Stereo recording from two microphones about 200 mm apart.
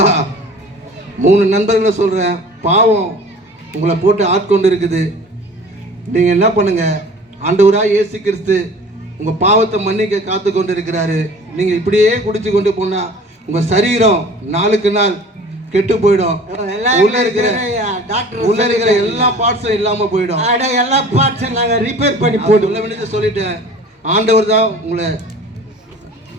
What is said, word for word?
மூணு நண்பர்களை சொல்கிறேன், பாவம் உங்களை போட்டு ஆட்கொண்டு இருக்குது. நீங்கள் என்ன பண்ணுங்க, ஆண்டவராக இயேசு கிறிஸ்து உங்கள் பாவத்தை மன்னிக்க காத்து கொண்டு இருக்கிறாரு. நீங்கள் இப்படியே குடிச்சு கொண்டு போனால் உங்கள் சரீரம் நாளுக்கு நாள் கெட்டு போயிடும். உள்ள இருக்கிற உள்ள இருக்கிற எல்லா பார்ட்ஸும் இல்லாம போயிடும். எல்லா பார்ட்ஸும் நாங்கள் ரிப்பேர் பண்ணி போட்டு உள்ள சொல்லிட்டேன். ஆண்டவர் தான் உங்களை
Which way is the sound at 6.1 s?
35° right (ahead or behind).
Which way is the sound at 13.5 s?
30° right (ahead or behind).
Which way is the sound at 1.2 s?
35° right (ahead or behind).